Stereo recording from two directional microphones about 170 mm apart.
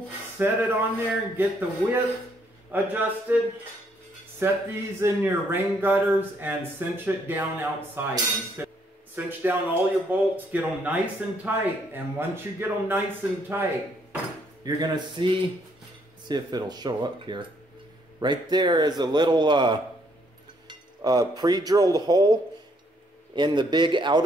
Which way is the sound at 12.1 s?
15° right (ahead or behind).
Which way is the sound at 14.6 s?
25° right (ahead or behind).